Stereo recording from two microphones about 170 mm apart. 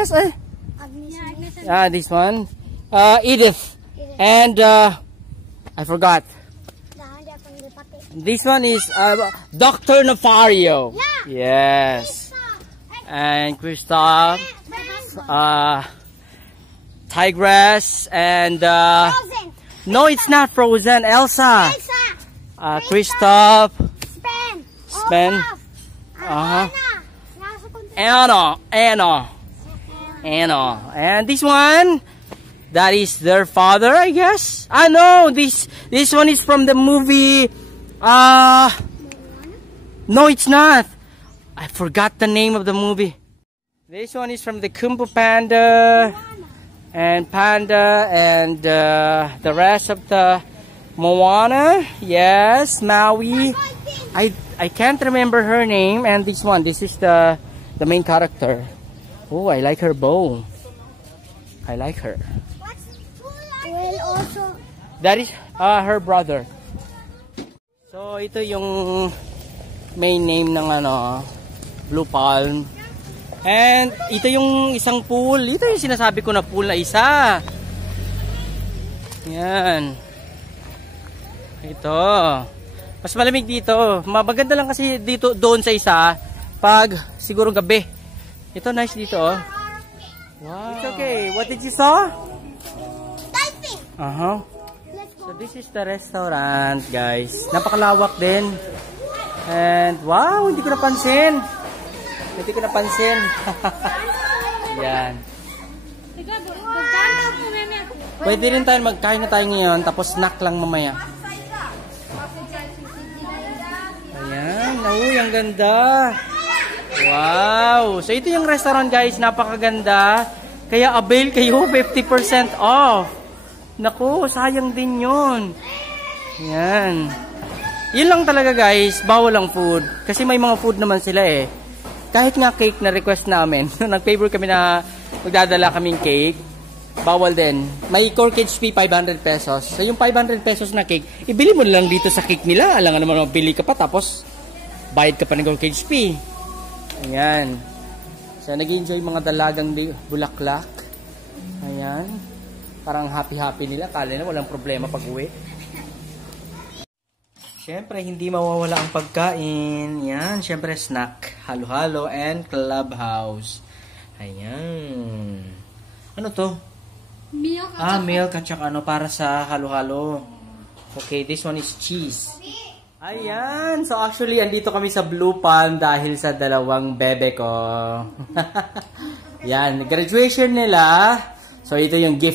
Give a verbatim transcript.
Ah, this one. Uh, Edith. And uh, I forgot. This one is uh, Doctor Nefario. Yes. And Kristoff. Uh, Tigress and uh, no, it's not Frozen. Elsa. Uh, Kristoff. Spen. Spen. Uh huh. Anna. Anna. Anna. And this one, that is their father, I guess. I know this. This one is from the movie. Uh, no, it's not. I forgot the name of the movie. This one is from the Kung Fu Panda and Panda and uh, the rest of the Moana. Yes, Maui. I I can't remember her name. And this one, this is the the main character. Oh, I like her bow. I like her. Well, also that is uh, her brother. So ito yung main name ng ano, Blue Palm. And ito yung isang pool. Ito yung sinasabi ko na pool na isa. Yan. Ito. Mas malamig dito. Maganda lang kasi dito doon sa isa pag siguro gabi. Ito nice dito oh. Wow. It's okay. What did you saw? Diving. Uh-huh. So this is the restaurant, guys. Napakalawak din. And wow, hindi ko napansin. Hindi ko napansin. Yan. Pwede rin tayo magkain na tayo ngayon, tapos snack lang mamaya. Ayan. Uy, ang ganda. Wow. So ito yung restaurant, guys. Napakaganda. Kaya avail kayo, fifty percent off. Naku, sayang din yun. Yan. Yun lang talaga, guys. Bawal ang food. Kasi may mga food naman sila eh. Kahit nga cake na request namin, nag-favor kami na magdadala kaming cake, bawal din. May corkage fee five hundred pesos. So yung five hundred pesos na cake, ibili mo lang dito sa cake nila. Alam nga naman, pili ka pa tapos bayad ka pa ng corkage fee. Ayan. So nag-enjoy mga dalagang bulaklak. Ayan. Parang happy-happy nila. Kala na walang problema pag uwi. Siyempre, hindi mawawala ang pagkain. Yan, siyempre, snack, halo-halo, and clubhouse. Ayan. Ano to? Milk. Ah, milk at saka ano, para sa halo-halo. Okay, this one is cheese. Ayan. So, actually, andito kami sa Blue Palm dahil sa dalawang bebe ko. Yan, graduation nila. So, ito yung gift.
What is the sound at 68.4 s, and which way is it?
Speech, 10° right (ahead or behind).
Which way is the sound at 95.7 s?
10° right (ahead or behind).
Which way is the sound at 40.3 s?
5° right (ahead or behind).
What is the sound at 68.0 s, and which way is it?
Speech, 10° right (ahead or behind).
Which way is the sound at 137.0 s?
15° right (ahead or behind).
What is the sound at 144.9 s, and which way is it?
Speech, 50° right (ahead or behind).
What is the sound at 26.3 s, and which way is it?
Speech, centre (ahead or behind).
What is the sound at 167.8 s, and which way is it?
Speech, 10° right (ahead or behind).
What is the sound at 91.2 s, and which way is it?
Speech, 15° right (ahead or behind).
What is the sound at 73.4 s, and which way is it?
Speech, 40° right (ahead or behind).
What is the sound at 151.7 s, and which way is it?
A man's voice, 25° right (ahead or behind).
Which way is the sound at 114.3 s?
65° right (ahead or behind).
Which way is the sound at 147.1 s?
15° right (ahead or behind).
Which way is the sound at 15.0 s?
15° left (ahead or behind).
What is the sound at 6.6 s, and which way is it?
Clip-clop, 15° left (ahead or behind).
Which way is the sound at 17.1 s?
Centre (ahead or behind).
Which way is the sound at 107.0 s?
70° left (ahead or behind).